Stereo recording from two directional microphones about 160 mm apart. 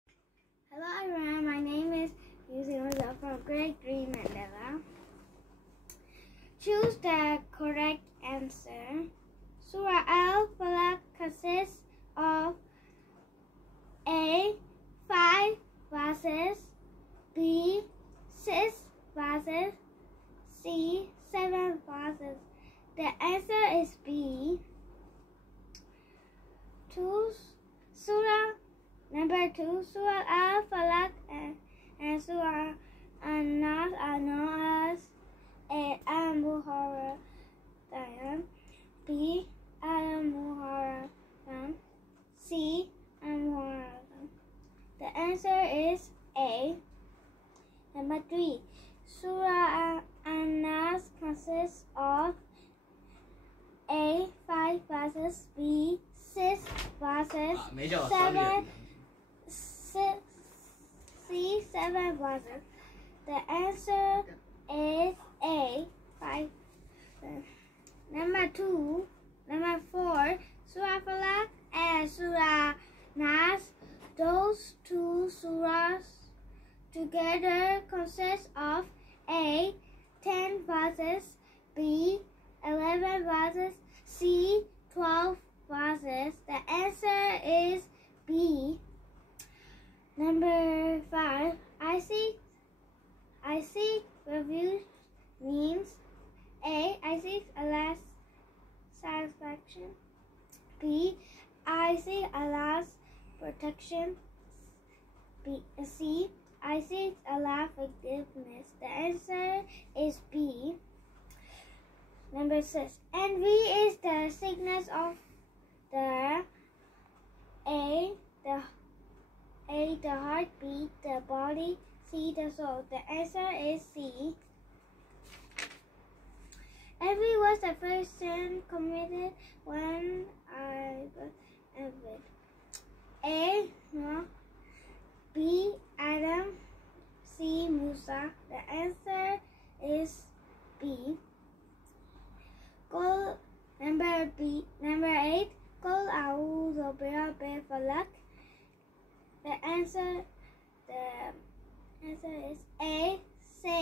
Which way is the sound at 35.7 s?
10° left (ahead or behind).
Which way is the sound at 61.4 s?
15° left (ahead or behind).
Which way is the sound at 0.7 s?
20° left (ahead or behind).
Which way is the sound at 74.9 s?
15° left (ahead or behind).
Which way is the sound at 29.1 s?
5° left (ahead or behind).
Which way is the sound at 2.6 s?
15° left (ahead or behind).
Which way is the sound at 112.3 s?
25° left (ahead or behind).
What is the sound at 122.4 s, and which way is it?
A woman's voice, 25° left (ahead or behind).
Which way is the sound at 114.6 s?
15° left (ahead or behind).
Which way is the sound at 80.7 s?
10° left (ahead or behind).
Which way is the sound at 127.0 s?
10° left (ahead or behind).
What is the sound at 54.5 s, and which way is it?
A woman's voice, 15° left (ahead or behind).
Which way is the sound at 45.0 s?
10° left (ahead or behind).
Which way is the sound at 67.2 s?
10° left (ahead or behind).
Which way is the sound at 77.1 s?
20° left (ahead or behind).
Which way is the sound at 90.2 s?
10° left (ahead or behind).